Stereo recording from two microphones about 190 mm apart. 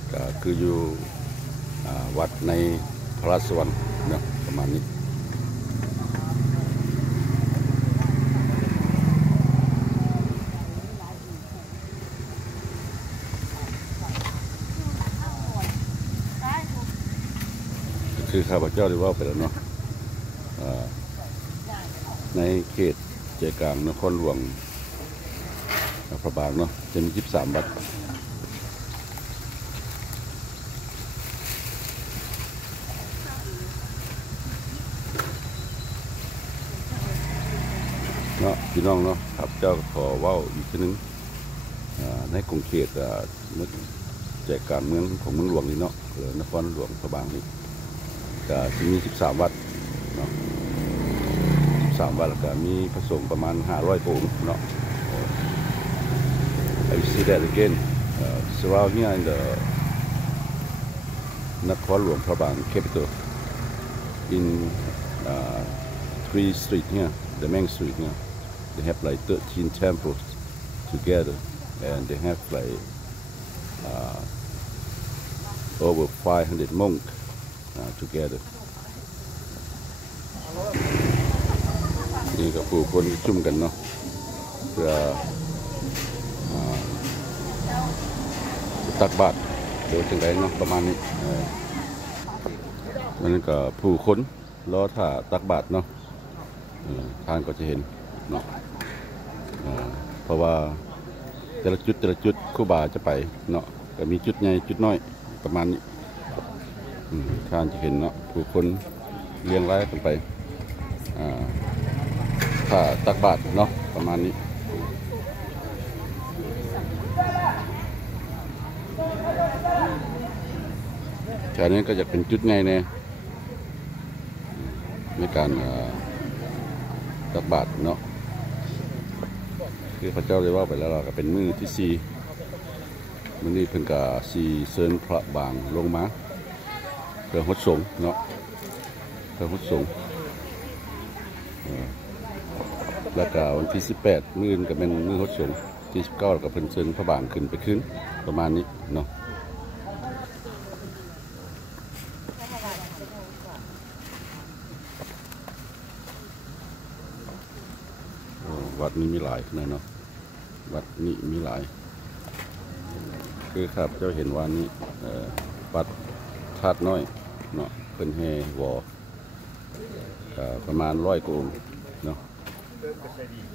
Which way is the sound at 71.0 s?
5° left (ahead or behind).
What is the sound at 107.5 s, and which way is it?
Speech, 5° left (ahead or behind).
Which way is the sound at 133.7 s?
Centre (ahead or behind).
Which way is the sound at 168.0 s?
5° left (ahead or behind).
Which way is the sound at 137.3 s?
5° left (ahead or behind).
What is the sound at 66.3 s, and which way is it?
Speech, 5° left (ahead or behind).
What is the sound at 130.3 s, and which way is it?
Speech, 5° left (ahead or behind).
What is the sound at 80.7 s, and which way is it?
Vehicle, 50° left (ahead or behind).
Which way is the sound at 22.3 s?
Centre (ahead or behind).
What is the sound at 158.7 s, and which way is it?
Speech, 10° left (ahead or behind).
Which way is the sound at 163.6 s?
5° left (ahead or behind).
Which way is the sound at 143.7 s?
10° left (ahead or behind).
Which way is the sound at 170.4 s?
5° left (ahead or behind).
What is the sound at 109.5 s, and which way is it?
Speech, 5° left (ahead or behind).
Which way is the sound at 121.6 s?
5° left (ahead or behind).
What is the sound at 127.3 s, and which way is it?
Speech, 5° left (ahead or behind).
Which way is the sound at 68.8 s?
5° left (ahead or behind).